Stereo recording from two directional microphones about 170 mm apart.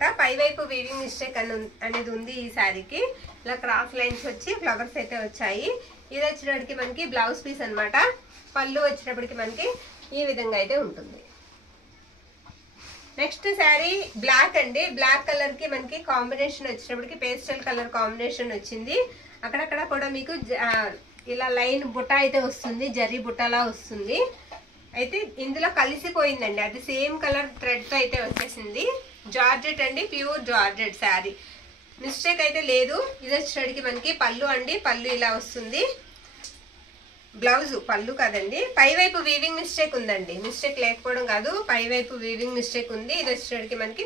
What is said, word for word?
పై వైపు weaving mistake అని అనేది ఉంది ఈ శారీకి. ఇలా క్రాస్ లైన్స్ వచ్చి ఫ్లవర్స్ అయితే వచ్చాయి. ఇది వచ్చినప్పటికి మనకి బ్లౌజ్ పీస్ అనమాట. పళ్ళు వచ్చినప్పటికి మనకి ఈ విధంగా అయితే ఉంటుంది. నెక్స్ట్ శారీ బ్లాక్ అండి. బ్లాక్ కలర్ కి మనకి కాంబినేషన్ వచ్చినప్పటికి పేస్టల్ కలర్ కాంబినేషన్ వచ్చింది. అక్కడక్కడ కూడా మీకు ఇలా లైన్ బుట్ట అయితే వస్తుంది, జరీ బుట్టలా వస్తుంది. అయితే ఇందులో కలిసిపోయిందండి, అది సేమ్ కలర్ థ్రెడ్ తో అయితే వచ్చేసింది. జార్జెట్ అండి, ప్యూర్ జార్జెట్ శారీ, మిస్టేక్ అయితే లేదు. ఇది వచ్చేటికి మనకి పళ్ళు అండి, పళ్ళు ఇలా వస్తుంది. బ్లౌజ్ పళ్ళు కాదండి, పై వైపు వీవింగ్ మిస్టేక్ ఉందండి, మిస్టేక్ లేకపోవడం కాదు, పై వైపు వీవింగ్ మిస్టేక్ ఉంది. ఇది వచ్చేటికి మనకి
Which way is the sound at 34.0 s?
Centre (ahead or behind).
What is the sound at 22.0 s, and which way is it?
A woman's voice, 5° right (ahead or behind).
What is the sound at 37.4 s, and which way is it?
A woman's voice, centre (ahead or behind).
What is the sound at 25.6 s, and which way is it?
A woman's voice, centre (ahead or behind).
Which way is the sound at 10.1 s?
20° right (ahead or behind).